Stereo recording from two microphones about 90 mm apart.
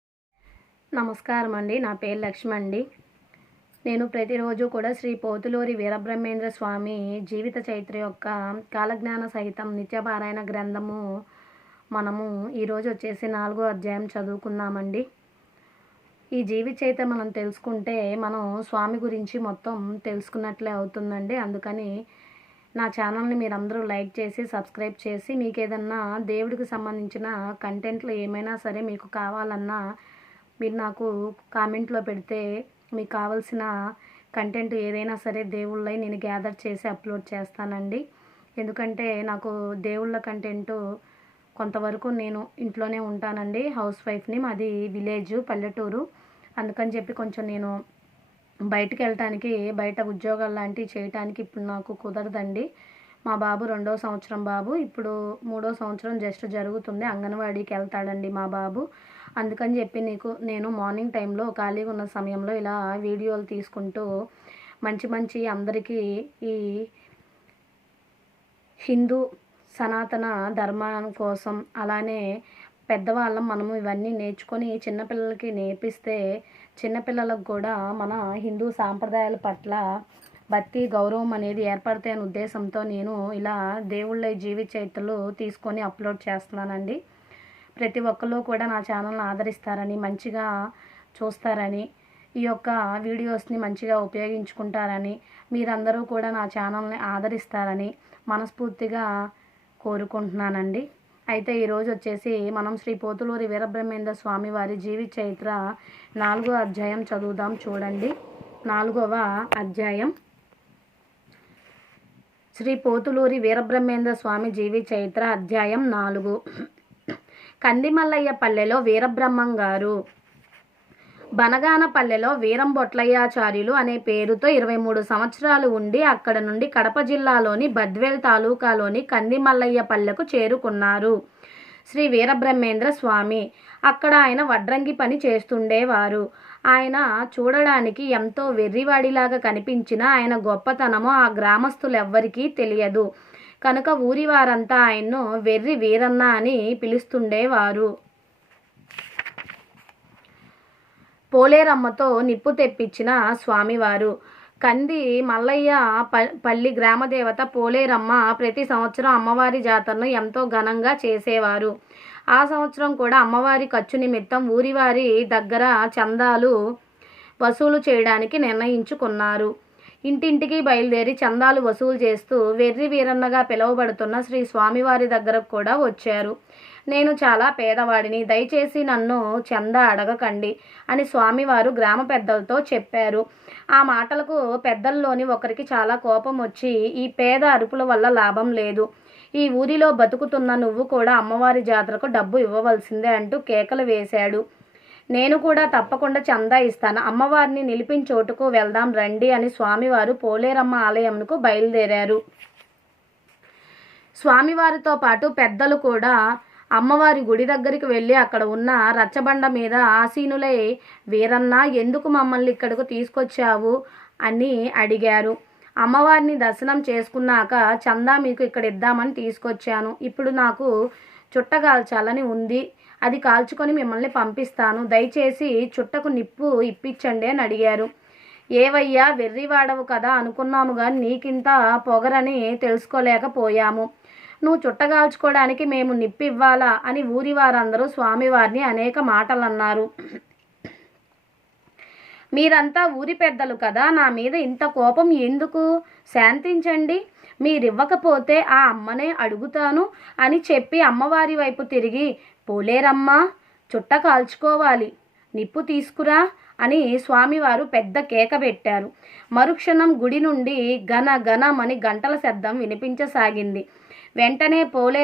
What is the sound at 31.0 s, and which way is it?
Speech, 15° right (ahead or behind).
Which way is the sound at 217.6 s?
45° right (ahead or behind).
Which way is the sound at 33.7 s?
25° right (ahead or behind).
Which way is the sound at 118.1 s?
5° left (ahead or behind).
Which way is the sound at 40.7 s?
15° right (ahead or behind).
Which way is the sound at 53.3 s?
Centre (ahead or behind).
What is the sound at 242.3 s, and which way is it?
A woman's voice, 5° left (ahead or behind).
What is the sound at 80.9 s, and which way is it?
A woman's voice, 50° right (ahead or behind).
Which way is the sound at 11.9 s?
40° right (ahead or behind).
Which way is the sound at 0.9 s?
45° right (ahead or behind).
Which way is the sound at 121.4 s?
5° left (ahead or behind).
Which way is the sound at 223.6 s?
45° right (ahead or behind).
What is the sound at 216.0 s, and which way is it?
A woman's voice, 5° left (ahead or behind).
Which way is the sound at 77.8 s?
45° right (ahead or behind).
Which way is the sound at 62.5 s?
Centre (ahead or behind).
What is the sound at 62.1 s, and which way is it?
A woman's voice, 20° right (ahead or behind).